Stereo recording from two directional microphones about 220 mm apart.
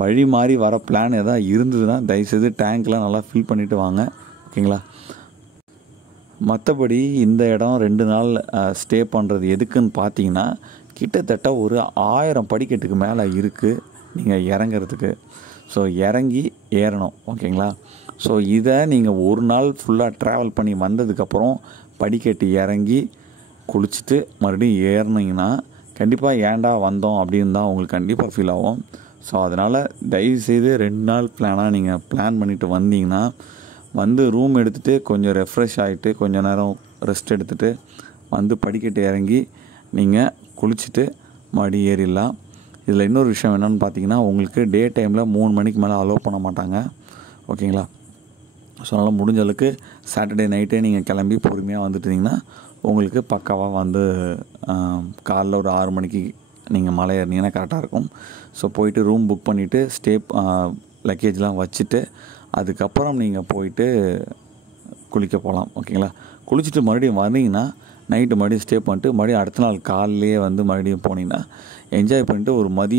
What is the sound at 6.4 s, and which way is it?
Speech, 40° right (ahead or behind).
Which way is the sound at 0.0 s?
35° right (ahead or behind).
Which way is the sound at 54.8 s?
45° right (ahead or behind).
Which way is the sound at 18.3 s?
40° right (ahead or behind).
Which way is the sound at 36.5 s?
40° right (ahead or behind).